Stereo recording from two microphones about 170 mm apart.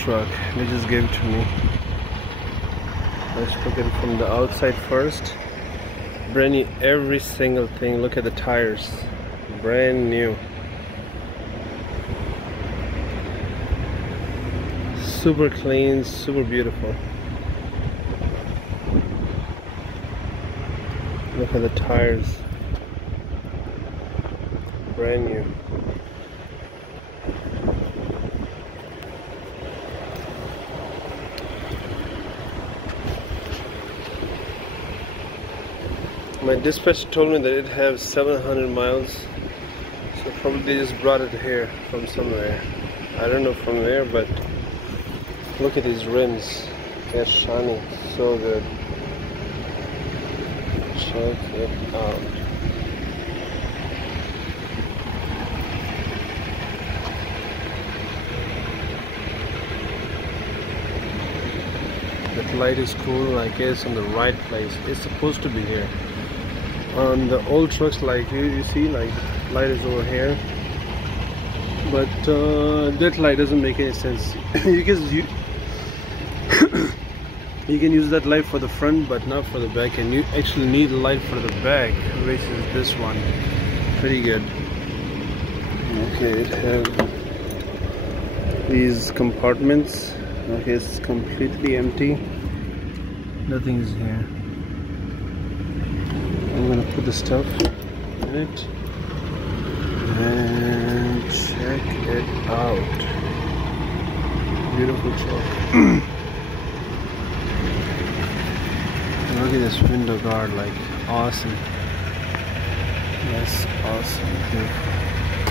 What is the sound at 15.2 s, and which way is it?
Speech, 30° left (ahead or behind).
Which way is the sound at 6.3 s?
35° left (ahead or behind).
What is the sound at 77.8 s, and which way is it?
Speech, 15° left (ahead or behind).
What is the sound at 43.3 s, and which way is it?
Speech, 30° left (ahead or behind).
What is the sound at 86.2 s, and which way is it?
Speech, 30° left (ahead or behind).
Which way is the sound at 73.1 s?
10° left (ahead or behind).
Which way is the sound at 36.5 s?
25° left (ahead or behind).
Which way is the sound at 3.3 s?
15° left (ahead or behind).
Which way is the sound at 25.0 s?
20° left (ahead or behind).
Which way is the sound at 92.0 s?
90° left.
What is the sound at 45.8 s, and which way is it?
Speech, 30° left (ahead or behind).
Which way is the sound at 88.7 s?
15° left (ahead or behind).